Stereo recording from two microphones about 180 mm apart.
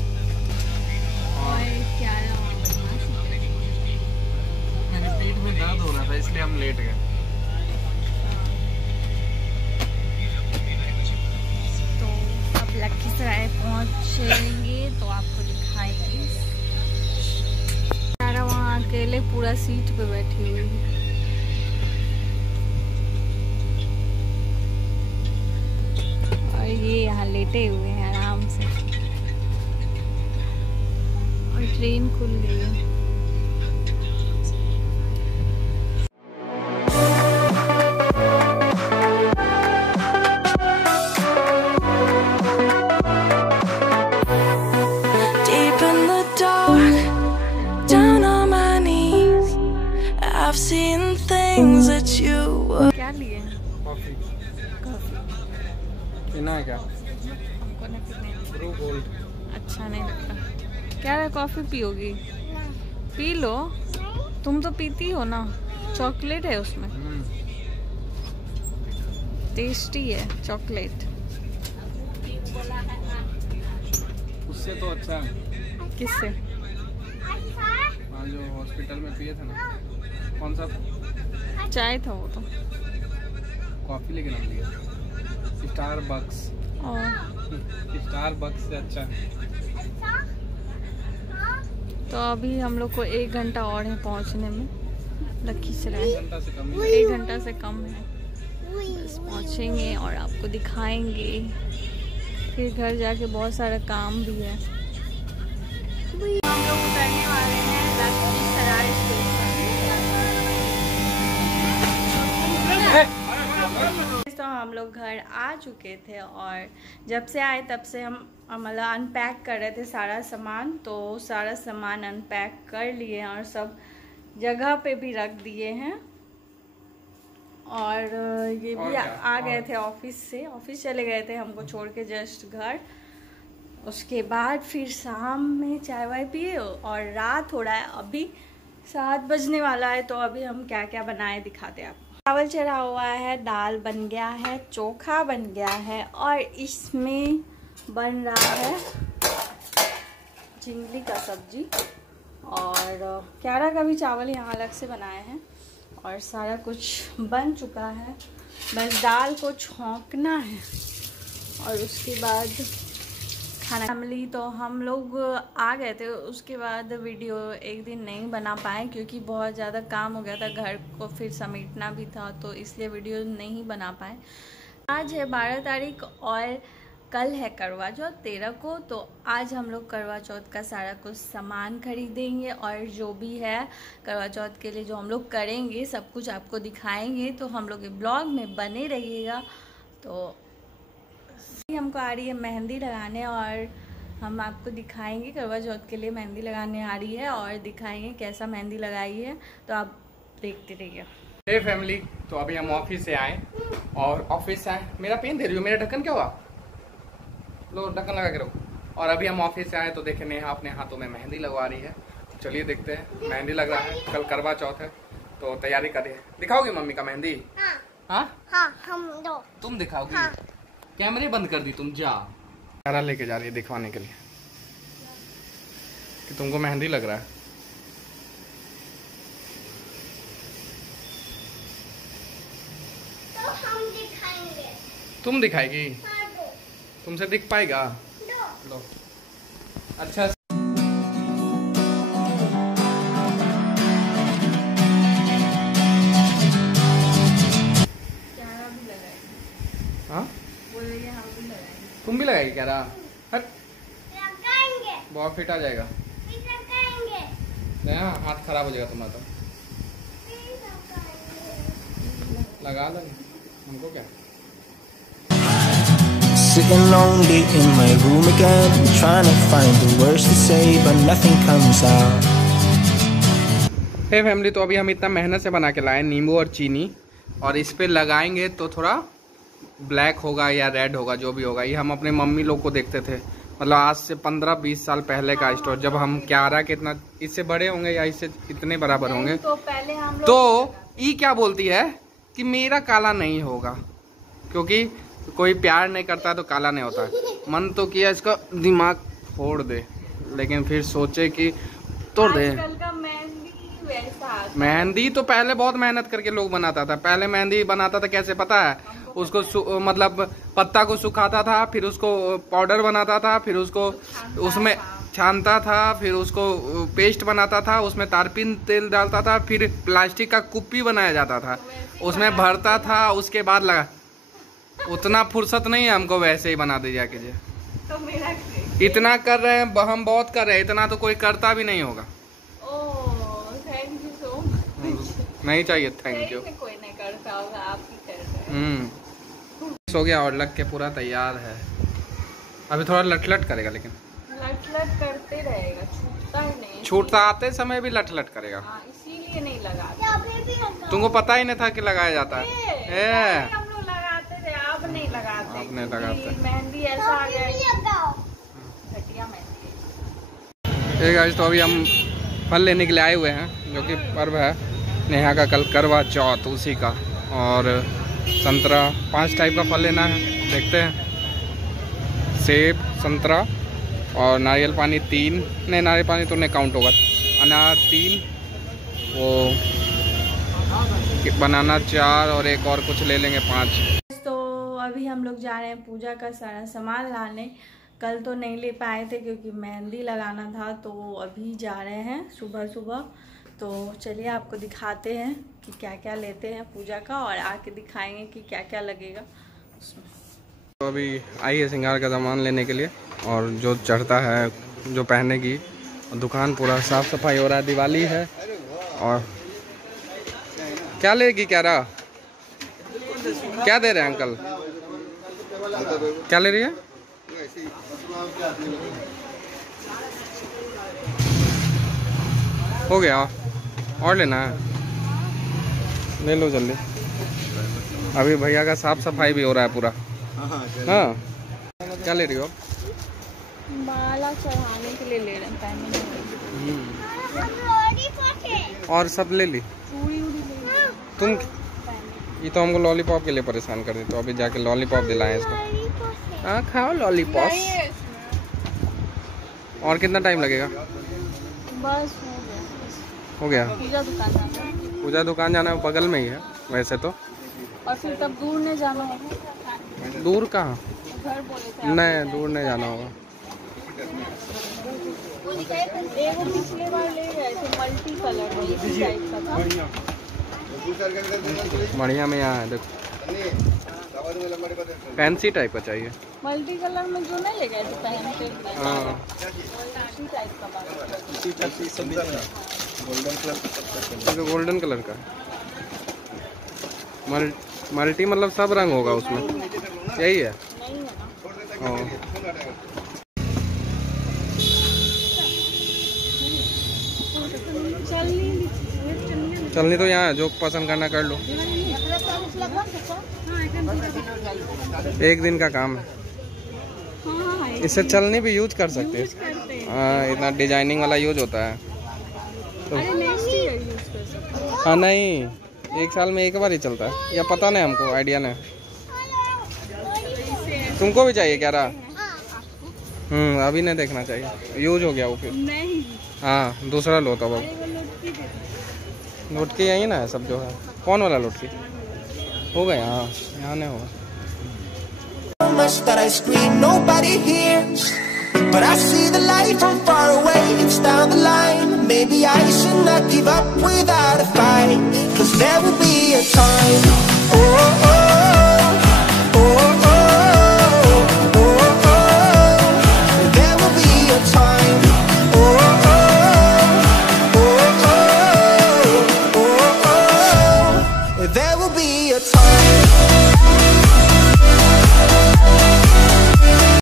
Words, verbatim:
मेरी पीठ में दर्द हो रहा था इसलिए हम लेट गए। तो अब लखीसराय पहुंचेंगे तो आपको दिखाएंगे। सारा वहाँ अकेले पूरा सीट पे बैठी हुई है। और ये यहाँ लेटे हुए हैं आराम से। और ट्रेन खुल गई है। I've seen things that you were. क्या लिए? कॉफी। कॉफी। पीना है क्या? हमको नहीं पीना। Bru gold. अच्छा नहीं लगता। क्या है कॉफी पियोगी? P low. तुम तो पीती हो ना। चॉकलेट है उसमें। टेस्टी है चॉकलेट। उससे तो अच्छा है। किससे? हाँ जो हॉस्पिटल में पिए थे ना। कौन सा चाय था वो? तो कॉफी लेके नाम लिया स्टारबक्स। स्टारबक्स से अच्छा है। तो अभी हम लोग को एक घंटा और है पहुंचने में लखीसराय। एक घंटा से कम एक घंटा से कम है। बस पहुंचेंगे और आपको दिखाएंगे। फिर घर जाके बहुत सारा काम भी है। हम लोग उतरने वाले हैं लखीसराय स्टेशन। तो हम लोग घर आ चुके थे और जब से आए तब से हम मतलब अनपैक कर रहे थे सारा सामान। तो सारा सामान अनपैक कर लिए हैं और सब जगह पे भी रख दिए हैं। और ये भी आ, आ गए थे ऑफिस से। ऑफिस चले गए थे हमको छोड़ के जस्ट घर। उसके बाद फिर शाम में चाय वाय पिए और रात हो रहा है अभी सात बजने वाला है। तो अभी हम क्या क्या बनाए दिखाते हैं आपको। चावल चढ़ा हुआ है, दाल बन गया है, चोखा बन गया है और इसमें बन रहा है चिंगली का सब्जी। और क्यारा का भी चावल यहाँ अलग से बनाए हैं और सारा कुछ बन चुका है। बस दाल को छौंकना है और उसके बाद खाना। फैमिली तो हम लोग आ गए थे। उसके बाद वीडियो एक दिन नहीं बना पाए क्योंकि बहुत ज़्यादा काम हो गया था। घर को फिर समेटना भी था तो इसलिए वीडियो नहीं बना पाए। आज है बारह तारीख और कल है करवा चौथ तेरह को। तो आज हम लोग करवा चौथ का सारा कुछ सामान खरीदेंगे और जो भी है करवा चौथ के लिए जो हम लोग करेंगे सब कुछ आपको दिखाएंगे। तो हम लोग के ब्लॉग में बने रहिएगा। तो हमको आ रही है मेहंदी लगाने और हम आपको दिखाएंगे करवा चौथ के लिए मेहंदी लगाने आ रही है और दिखाएंगे कैसा मेहंदी लगाई है। तो आप देखते रहिए। हे फैमिली, तो अभी हम ऑफिस से आए और ऑफिस से आए मेरा पेन दे रही हो। मेरा ढक्कन क्या हुआ? लो ढक्कन लगा के रहो। और अभी हम ऑफिस से आए तो देखे नेहा अपने हाथों में मेहंदी लगवा रही है। चलिए देखते हैं। मेहंदी लग रहा है, कल करवा चौथ है तो तैयारी करिए। दिखाओगी मम्मी का मेहंदी? हाँ हाँ हम दो। तुम दिखाओगी? हाँ। कैमरे बंद कर दी तुम। जा क्यारा लेके जा रही है दिखवाने के लिए कि तुमको मेहंदी लग रहा है। तो हम दिखाएंगे। तुम दिखाएगी? हाँ, तुमसे दिख पाएगा? लो अच्छा। हाँ तुम भी लगाएगी क्या? हट बहुत फिट आ जाएगा। नहीं हाथ खराब हो जाएगा तुम्हारा। तो लगा लो हमको क्या। Sitting lonely in my room again, trying to find the words to say, but nothing comes out. Hey family, तो अभी हम इतना मेहनत से बना के लाए नींबू और चीनी और इस पे लगाएंगे तो थोड़ा ब्लैक होगा या रेड होगा जो भी होगा। ये हम अपने मम्मी लोग को देखते थे, मतलब आज से पंद्रह बीस साल पहले का स्टोर। जब हम क्यारा के इतना इससे बड़े होंगे या इससे इतने बराबर होंगे तो पहले हम लोग तो ई क्या बोलती है कि मेरा काला नहीं होगा। क्योंकि कोई प्यार नहीं करता तो काला नहीं होता। मन तो किया इसका दिमाग फोड़ दे, लेकिन फिर सोचे कि तोड़ दे। मेहंदी तो पहले बहुत मेहनत करके लोग बनाता था। पहले मेहंदी बनाता था कैसे पता है? उसको मतलब पत्ता को सुखाता था, फिर उसको पाउडर बनाता था, फिर उसको उसमें छानता था, फिर उसको पेस्ट बनाता था, उसमें तारपीन तेल डालता था, फिर प्लास्टिक का कुप्पी बनाया जाता था, उसमें भरता था, उसके बाद लगा। उतना फुर्सत नहीं है हमको, वैसे ही बना दे जाके। तो मेरा इतना कर रहे हैं हम, बहुत कर रहे हैं, इतना तो कोई करता भी नहीं होगा। Oh thank you so much. नहीं चाहिए थैंक यू, कोई नहीं करता होगा, आप ही कर रहे हैं। हम्म हो गया और लग के पूरा तैयार है। अभी थोड़ा लट लट करेगा, लेकिन लट लट करते रहेगा, छूटता ही नहीं। छूटता आते समय भी लट लट करेगा, इसीलिए नहीं लगा। तुमको पता ही नहीं था कि लगाया जाता है। हम लोग लगाते थे, आप नहीं लगाते। आप नहीं लगाते। मेहंदी ऐसा आ गया, घटिया मेहंदी। गाइस तो अभी हम फल लेने के लिए आए हुए हैं, जो कि पर्व है नेहा का कल करवा चौथ, उसी का। और संतरा, पांच टाइप का फल लेना है, देखते हैं। सेब, संतरा और नारियल पानी तीन, नहीं नारियल पानी तो नहीं काउंट होगा। अनार तीन, वो बनाना चार, और एक और कुछ ले लेंगे पाँच। तो अभी हम लोग जा रहे हैं पूजा का सारा सामान लाने। कल तो नहीं ले पाए थे क्योंकि मेहंदी लगाना था, तो अभी जा रहे हैं सुबह सुबह। तो चलिए आपको दिखाते हैं कि क्या क्या लेते हैं पूजा का, और आके दिखाएंगे कि क्या क्या लगेगा उसमें। तो अभी आई है श्रृंगार का सामान लेने के लिए, और जो चढ़ता है, जो पहनने की दुकान पूरा साफ सफाई हो रहा है। दिवाली है। और क्या लेगी क्या रहा, क्या दे रहे हैं अंकल? क्या ले रही है? हो गया, और लेना है? ले लो जल्दी। अभी भैया का साफ सफाई भी हो रहा है पूरा। हाँ क्या ले रही हो? माला चढ़ाने के लिए ले रहे हैं, पहनने और सब ले ली तुम। ये तो हमको लॉलीपॉप के लिए परेशान कर दी, तो अभी जाके लॉलीपॉप दिलाएं इसको। हाँ खाओ लॉलीपॉप। और कितना टाइम लगेगा? बस हो गया। पूजा दुकान जाना है। पूजा दुकान जाना है, बगल में ही है वैसे तो। और फिर तब दूर नहीं जाना होगा। दूर कहाँ? घर बोले थे। नहीं दूर नहीं जाना होगा। वो पिछले बार ले गए थे, मल्टी कलर में इसी टाइप का था। बढ़िया में यहाँ है देखो, फैंसी टाइप का चाहिए। मल्टी कलर में जो नहीं ले गए थे पहन के। हाँ इसी टाइप का गोल्डन कलर, तो गोल्डन कलर का मल, मल्टी मतलब सब रंग होगा उसमें, यही है। चलनी तो यहाँ है, जो पसंद करना कर लो। एक दिन का काम है, इससे चलनी भी यूज कर सकते हैं। हाँ इतना डिजाइनिंग वाला यूज होता है तो। हाँ नहीं एक साल में एक बार ही चलता है, या पता नहीं हमको, आइडिया नहीं। तुमको भी चाहिए क्या रहा? हम्म अभी नहीं देखना चाहिए, यूज हो गया वो फिर। नहीं हाँ दूसरा लो तब। लुटकी यही ना है सब जो है। कौन वाला लुटकी होगा? यहाँ यहाँ नहीं होगा। But I see the light from far away, it's down the line. Maybe I should not give up without a fight, 'cause there will be a time. Oh, oh, oh, oh, oh, oh, oh. There will be a time. Oh, oh, oh, oh, oh, oh. There will be a time.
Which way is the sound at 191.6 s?
5° left (ahead or behind).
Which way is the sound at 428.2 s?
15° left (ahead or behind).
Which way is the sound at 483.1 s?
Centre (ahead or behind).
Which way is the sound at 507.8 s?
20° left (ahead or behind).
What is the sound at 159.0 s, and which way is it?
Speech, centre (ahead or behind).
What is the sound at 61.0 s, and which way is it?
Speech, centre (ahead or behind).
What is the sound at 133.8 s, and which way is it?
A woman's voice, 5° left (ahead or behind).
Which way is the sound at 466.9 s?
30° left (ahead or behind).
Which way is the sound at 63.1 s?
5° left (ahead or behind).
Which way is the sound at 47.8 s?
Centre (ahead or behind).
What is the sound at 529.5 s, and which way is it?
Music, 5° left (ahead or behind).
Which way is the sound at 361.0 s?
Centre (ahead or behind).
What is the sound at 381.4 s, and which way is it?
Speech, 5° left (ahead or behind).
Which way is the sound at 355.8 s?
5° left (ahead or behind).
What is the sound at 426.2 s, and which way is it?
Speech, 20° left (ahead or behind).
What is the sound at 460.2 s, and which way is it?
Speech, 25° left (ahead or behind).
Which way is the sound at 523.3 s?
15° left (ahead or behind).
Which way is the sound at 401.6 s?
5° left (ahead or behind).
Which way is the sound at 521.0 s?
5° left (ahead or behind).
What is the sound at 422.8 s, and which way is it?
Speech, 5° left (ahead or behind).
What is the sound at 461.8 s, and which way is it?
A man's voice, 15° left (ahead or behind).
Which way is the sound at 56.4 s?
25° left (ahead or behind).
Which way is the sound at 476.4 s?
25° left (ahead or behind).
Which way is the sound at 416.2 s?
5° left (ahead or behind).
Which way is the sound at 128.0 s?
15° right (ahead or behind).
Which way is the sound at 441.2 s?
10° left (ahead or behind).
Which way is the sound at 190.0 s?
5° left (ahead or behind).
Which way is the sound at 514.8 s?
25° left (ahead or behind).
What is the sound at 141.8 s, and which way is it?
Speech, centre (ahead or behind).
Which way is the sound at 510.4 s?
5° left (ahead or behind).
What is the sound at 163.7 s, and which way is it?
Speech, centre (ahead or behind).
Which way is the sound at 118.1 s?
5° left (ahead or behind).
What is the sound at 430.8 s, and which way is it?
A man's voice, 15° left (ahead or behind).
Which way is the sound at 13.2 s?
5° right (ahead or behind).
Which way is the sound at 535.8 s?
Centre (ahead or behind).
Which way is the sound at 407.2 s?
10° right (ahead or behind).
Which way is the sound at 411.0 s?
Centre (ahead or behind).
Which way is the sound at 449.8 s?
10° left (ahead or behind).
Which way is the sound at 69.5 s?
20° left (ahead or behind).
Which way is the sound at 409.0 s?
5° left (ahead or behind).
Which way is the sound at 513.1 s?
45° left (ahead or behind).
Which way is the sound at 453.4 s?
15° left (ahead or behind).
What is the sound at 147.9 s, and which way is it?
Speech, 15° right (ahead or behind).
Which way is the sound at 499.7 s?
15° left (ahead or behind).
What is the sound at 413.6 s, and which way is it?
Speech, 5° left (ahead or behind).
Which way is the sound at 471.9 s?
10° right (ahead or behind).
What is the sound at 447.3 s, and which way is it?
Speech, 10° right (ahead or behind).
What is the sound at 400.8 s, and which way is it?
Speech, 5° left (ahead or behind).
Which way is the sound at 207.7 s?
5° right (ahead or behind).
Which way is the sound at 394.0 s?
Centre (ahead or behind).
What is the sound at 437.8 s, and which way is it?
Children playing, 35° left (ahead or behind).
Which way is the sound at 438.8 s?
15° left (ahead or behind).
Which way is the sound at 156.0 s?
10° left (ahead or behind).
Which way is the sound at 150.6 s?
15° right (ahead or behind).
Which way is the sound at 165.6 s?
5° left (ahead or behind).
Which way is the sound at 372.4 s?
5° left (ahead or behind).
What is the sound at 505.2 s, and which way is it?
Speech, 15° left (ahead or behind).